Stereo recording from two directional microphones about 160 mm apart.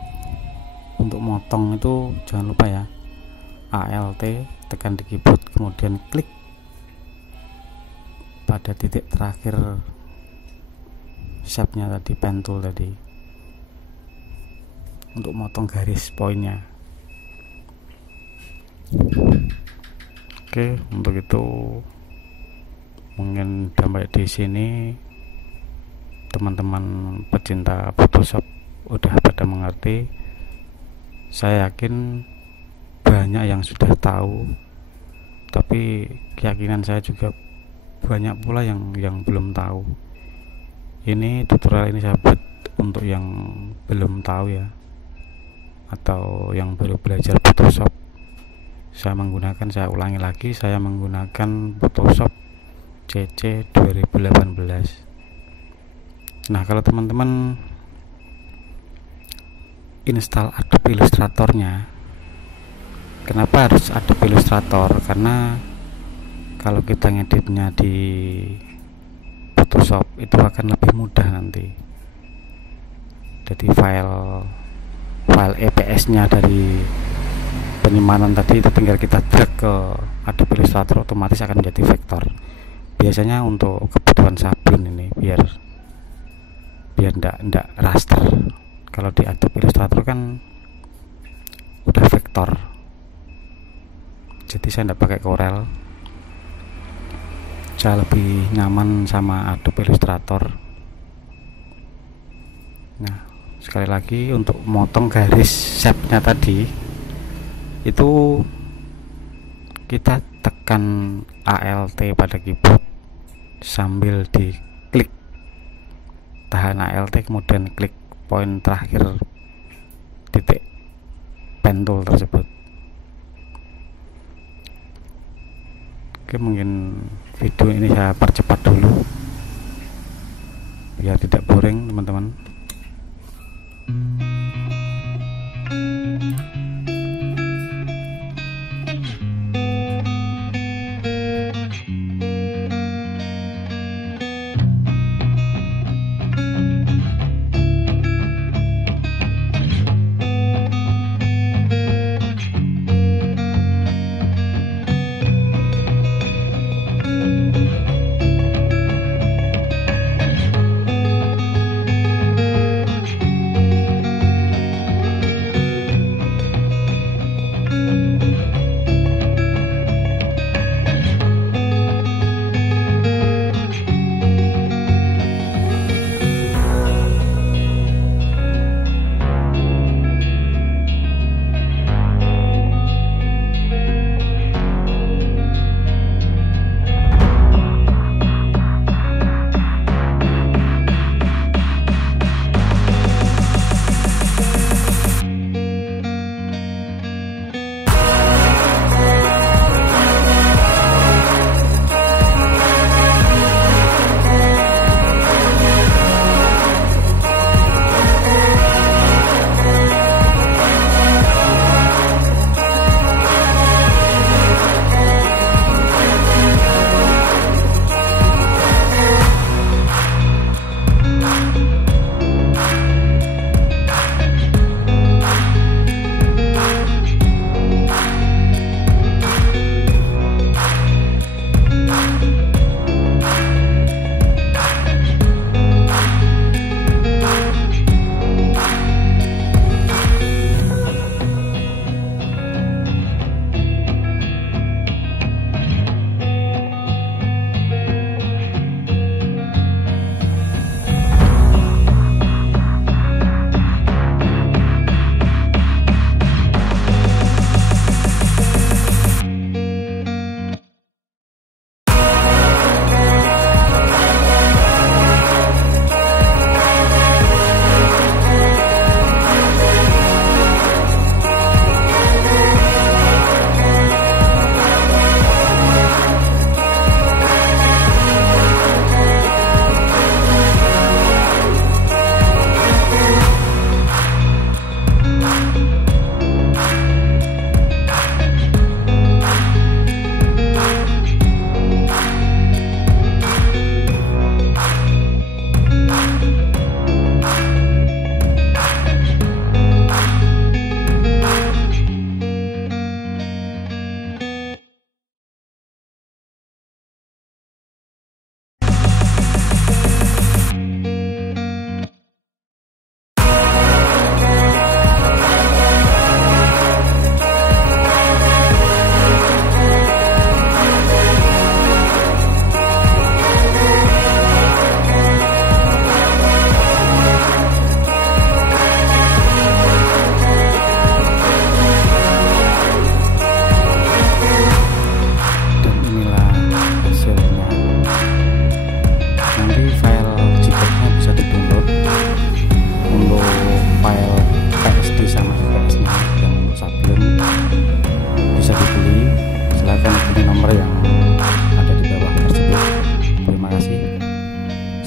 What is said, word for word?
Untuk motong itu jangan lupa ya, Alt tekan di keyboard, kemudian klik pada titik terakhir shape nya tadi, pen tool tadi, untuk motong garis poinnya. Oke, untuk itu mungkin sampai di sini teman-teman pecinta Photoshop udah pada mengerti. Saya yakin banyak yang sudah tahu, tapi keyakinan saya juga banyak pula yang yang belum tahu. Ini tutorial ini saya buat untuk yang belum tahu ya, atau yang baru belajar Photoshop. Saya menggunakan, saya ulangi lagi, saya menggunakan Photoshop C C dua ribu delapan belas. Nah, kalau teman-teman install Adobe Illustrator-nya, kenapa harus Adobe Illustrator? Karena kalau kita ngeditnya di Photoshop itu akan lebih mudah nanti. Jadi file file E P S-nya dari penyimpanan tadi itu tinggal kita drag ke Adobe Illustrator, otomatis akan menjadi vektor. Biasanya untuk kebutuhan sablon ini, biar biar ndak ndak raster. Kalau di Adobe Illustrator kan udah vektor, jadi saya ndak pakai Corel. Saya lebih nyaman sama Adobe Illustrator. Nah, sekali lagi untuk motong garis shape nya tadi itu kita tekan Alt pada keyboard sambil diklik, tahan Alt kemudian klik poin terakhir titik pen tool tersebut. Oke, mungkin video ini saya percepat dulu biar tidak boring teman-teman.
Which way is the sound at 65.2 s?
45° left (ahead or behind).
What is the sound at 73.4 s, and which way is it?
Speech, 45° left (ahead or behind).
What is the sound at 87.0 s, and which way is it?
Speech, 45° left (ahead or behind).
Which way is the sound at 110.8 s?
30° left (ahead or behind).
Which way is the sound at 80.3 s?
50° left (ahead or behind).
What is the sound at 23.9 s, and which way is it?
Speech, 45° left (ahead or behind).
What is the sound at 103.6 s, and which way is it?
A man's voice, 45° left (ahead or behind).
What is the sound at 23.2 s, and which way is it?
Speech, 40° left (ahead or behind).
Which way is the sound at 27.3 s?
45° left (ahead or behind).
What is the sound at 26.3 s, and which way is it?
Speech, 40° left (ahead or behind).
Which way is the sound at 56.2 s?
45° left (ahead or behind).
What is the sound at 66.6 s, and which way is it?
Speech, 45° left (ahead or behind).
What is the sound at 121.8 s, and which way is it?
A man's voice, 40° left (ahead or behind).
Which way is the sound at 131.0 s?
45° left (ahead or behind).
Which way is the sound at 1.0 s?
40° left (ahead or behind).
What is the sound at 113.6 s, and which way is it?
A man's voice, 45° left (ahead or behind).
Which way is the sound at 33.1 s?
45° left (ahead or behind).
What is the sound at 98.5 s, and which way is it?
A man's voice, 45° left (ahead or behind).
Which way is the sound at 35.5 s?
45° left (ahead or behind).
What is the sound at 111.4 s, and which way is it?
A man's voice, 45° left (ahead or behind).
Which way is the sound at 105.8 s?
50° left (ahead or behind).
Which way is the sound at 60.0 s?
45° left (ahead or behind).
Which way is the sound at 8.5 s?
35° left (ahead or behind).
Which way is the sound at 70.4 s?
45° left (ahead or behind).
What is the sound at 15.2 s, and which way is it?
Speech, 40° left (ahead or behind).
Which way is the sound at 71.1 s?
45° left (ahead or behind).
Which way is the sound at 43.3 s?
35° left (ahead or behind).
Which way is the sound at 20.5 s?
45° left (ahead or behind).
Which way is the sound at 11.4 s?
35° left (ahead or behind).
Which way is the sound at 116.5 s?
50° left (ahead or behind).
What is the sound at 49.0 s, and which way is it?
Speech, 45° left (ahead or behind).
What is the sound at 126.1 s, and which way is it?
Speech, 45° left (ahead or behind).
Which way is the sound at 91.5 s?
45° left (ahead or behind).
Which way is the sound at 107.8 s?
50° left (ahead or behind).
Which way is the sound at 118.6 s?
45° left (ahead or behind).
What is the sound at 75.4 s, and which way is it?
Speech, 50° left (ahead or behind).